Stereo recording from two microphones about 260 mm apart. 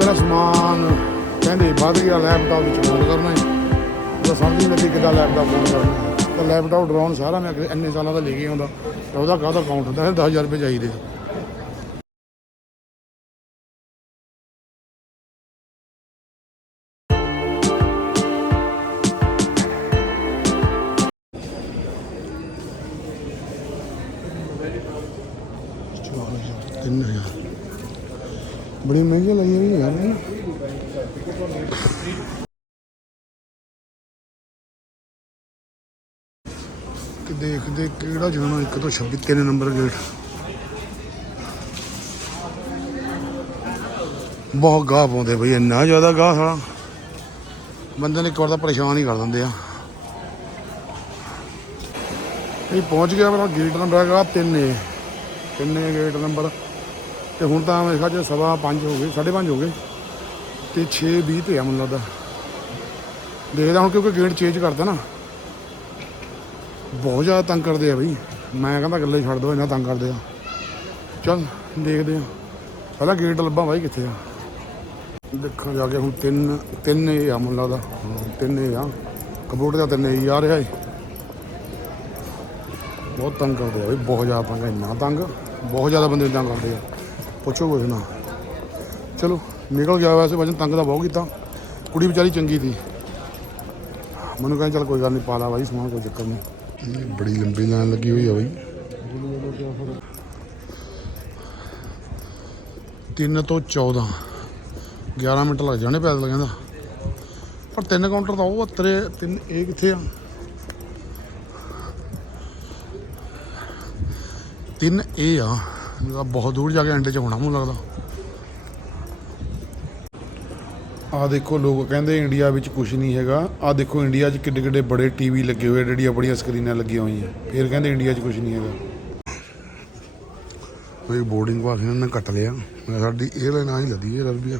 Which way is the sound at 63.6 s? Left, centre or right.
Centre.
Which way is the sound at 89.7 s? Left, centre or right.
Centre.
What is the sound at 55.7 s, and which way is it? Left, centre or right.
Speech, centre.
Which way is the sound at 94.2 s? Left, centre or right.
Centre.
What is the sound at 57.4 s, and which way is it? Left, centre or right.
Speech, centre.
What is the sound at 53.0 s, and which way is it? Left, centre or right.
Speech, centre.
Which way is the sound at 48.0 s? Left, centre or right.
Centre.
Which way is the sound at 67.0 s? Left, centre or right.
Centre.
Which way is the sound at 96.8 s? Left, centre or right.
Centre.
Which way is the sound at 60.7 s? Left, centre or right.
Centre.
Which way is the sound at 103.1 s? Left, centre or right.
Centre.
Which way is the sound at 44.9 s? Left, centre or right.
Centre.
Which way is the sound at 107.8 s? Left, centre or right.
Left.